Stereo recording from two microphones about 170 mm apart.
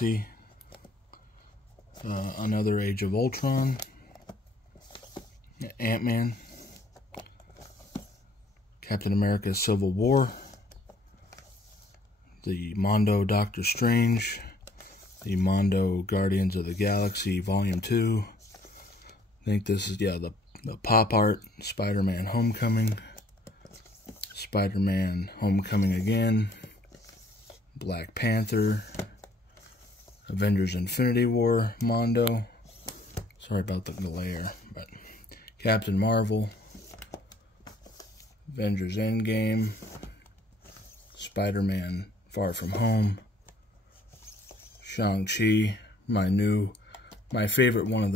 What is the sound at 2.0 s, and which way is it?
Speech, 55° left (ahead or behind).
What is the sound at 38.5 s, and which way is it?
Speech, 80° left.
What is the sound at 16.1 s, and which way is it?
Speech, 65° left (ahead or behind).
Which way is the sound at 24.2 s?
70° left (ahead or behind).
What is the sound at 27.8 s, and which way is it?
Speech, 70° left (ahead or behind).